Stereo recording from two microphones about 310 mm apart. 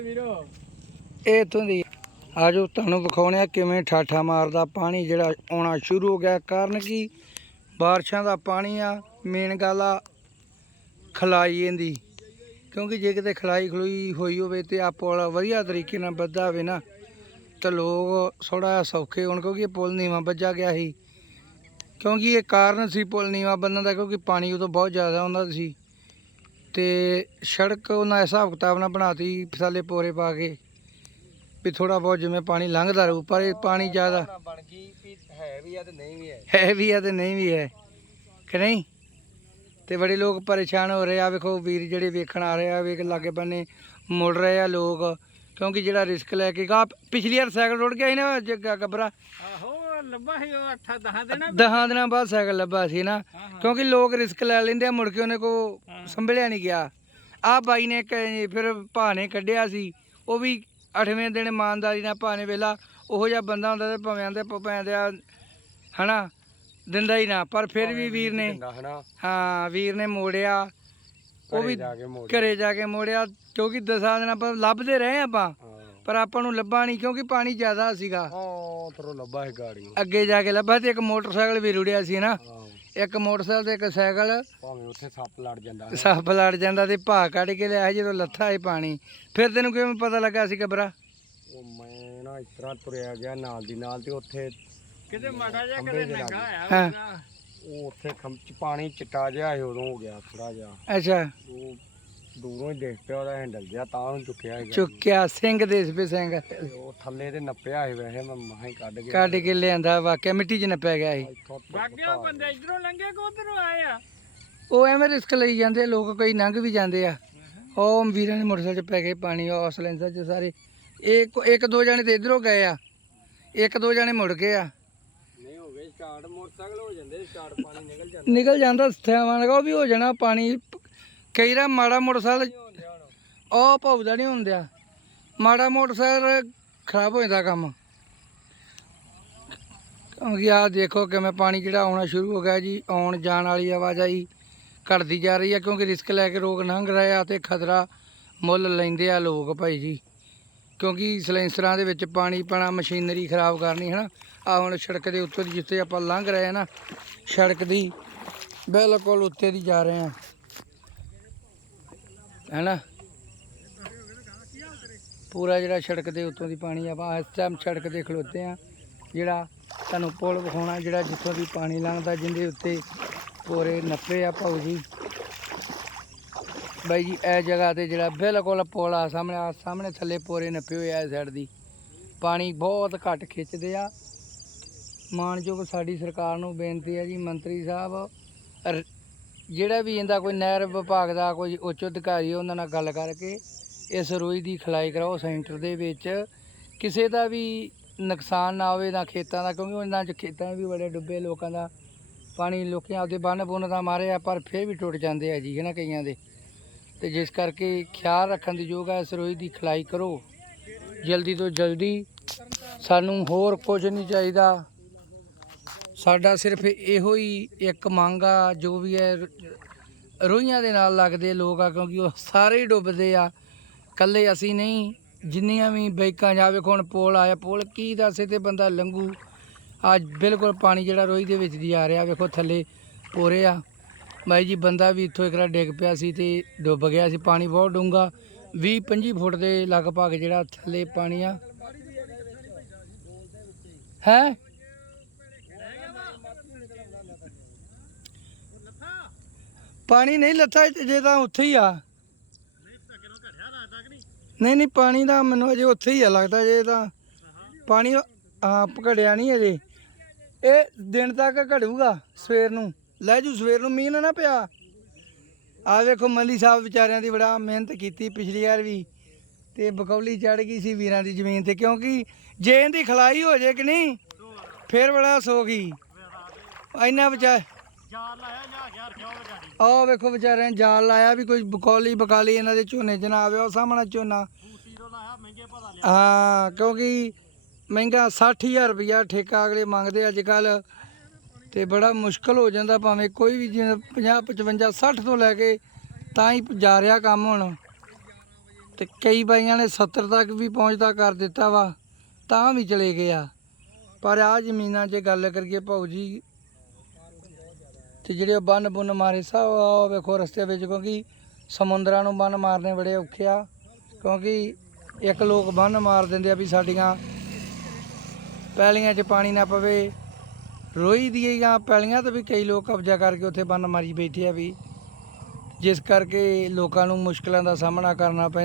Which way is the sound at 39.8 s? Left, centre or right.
Centre.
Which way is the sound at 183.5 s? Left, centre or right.
Left.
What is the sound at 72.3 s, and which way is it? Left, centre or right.
Speech, centre.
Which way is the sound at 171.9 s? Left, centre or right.
Centre.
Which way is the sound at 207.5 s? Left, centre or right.
Centre.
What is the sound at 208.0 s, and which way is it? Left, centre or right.
Speech, centre.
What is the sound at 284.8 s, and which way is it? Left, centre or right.
Speech, centre.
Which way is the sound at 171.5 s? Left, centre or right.
Left.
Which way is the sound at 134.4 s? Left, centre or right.
Right.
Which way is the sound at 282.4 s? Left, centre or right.
Right.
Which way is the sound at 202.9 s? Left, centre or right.
Centre.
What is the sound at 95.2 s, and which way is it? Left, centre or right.
Speech, left.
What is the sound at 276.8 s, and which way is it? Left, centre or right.
A man's voice, right.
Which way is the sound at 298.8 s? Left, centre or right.
Centre.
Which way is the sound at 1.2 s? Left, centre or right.
Centre.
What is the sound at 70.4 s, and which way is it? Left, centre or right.
Speech, centre.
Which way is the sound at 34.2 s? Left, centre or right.
Centre.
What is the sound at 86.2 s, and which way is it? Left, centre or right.
Speech, centre.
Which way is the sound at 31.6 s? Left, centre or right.
Centre.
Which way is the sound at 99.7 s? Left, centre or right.
Centre.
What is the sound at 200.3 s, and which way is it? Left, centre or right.
Speech, centre.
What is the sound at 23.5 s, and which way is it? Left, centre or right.
Speech, centre.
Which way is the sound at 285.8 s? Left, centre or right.
Centre.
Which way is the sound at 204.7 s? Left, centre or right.
Centre.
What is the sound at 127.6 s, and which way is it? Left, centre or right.
A man's voice, centre.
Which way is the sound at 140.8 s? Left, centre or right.
Centre.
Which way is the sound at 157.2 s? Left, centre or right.
Centre.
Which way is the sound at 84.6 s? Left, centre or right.
Centre.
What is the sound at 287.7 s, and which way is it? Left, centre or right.
A man's voice, centre.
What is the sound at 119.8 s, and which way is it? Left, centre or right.
Speech, right.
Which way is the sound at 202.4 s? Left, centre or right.
Centre.